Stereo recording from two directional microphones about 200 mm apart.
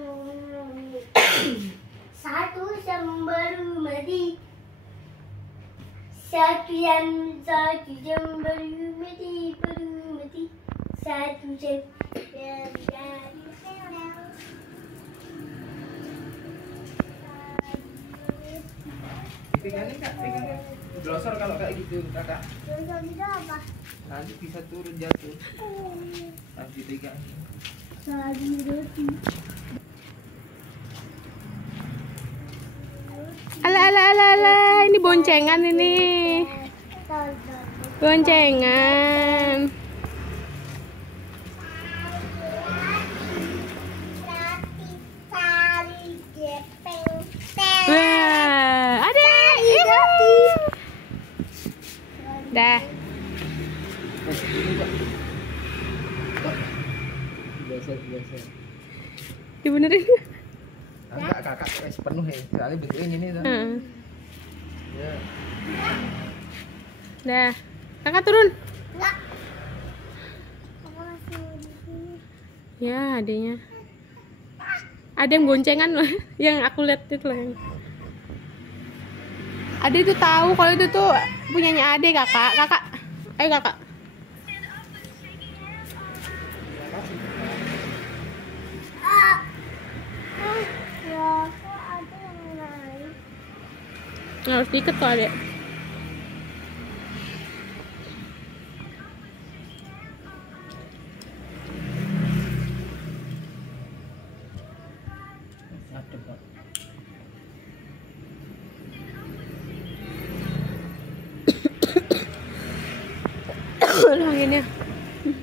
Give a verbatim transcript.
Satu yang baru mati, satu yang satu yang baru mati, baru mati, satu yang yang pegangin kak, pegangin. Glosor kalau kayak gitu kakak. Glosor itu apa? Nanti bisa turun jatuh. Harus dipegangin. Sadi roti. Ala ala ala ala, ini boncengan ini. Boncengan. Wah, ada. Dah. Biasa biasa. Dibenerin. Enggak, kakak wes penuh ya. Soalnya beliin ini tuh. Hmm. Ya. Dah. Kakak turun. Enggak. Kakak masih di sini. Ya, adanya. Ada yang boncengan loh, yang aku lihat itu loh. Ade itu tahu kalau itu tuh punyanya Ade, kakak. Kakak. Ayo kakak. Harus diikat kok adek. Anginnya.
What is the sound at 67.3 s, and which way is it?
Speech, 15° left (ahead or behind).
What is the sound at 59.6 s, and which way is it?
Speech, 15° left (ahead or behind).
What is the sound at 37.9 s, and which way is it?
Speech, 15° left (ahead or behind).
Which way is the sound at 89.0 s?
25° left (ahead or behind).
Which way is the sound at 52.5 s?
15° left (ahead or behind).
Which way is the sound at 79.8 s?
15° left (ahead or behind).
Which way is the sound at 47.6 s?
10° left (ahead or behind).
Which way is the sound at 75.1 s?
15° left (ahead or behind).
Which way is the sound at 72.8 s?
15° left (ahead or behind).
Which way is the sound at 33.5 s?
10° left (ahead or behind).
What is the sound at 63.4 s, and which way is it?
A woman's voice, 20° left (ahead or behind).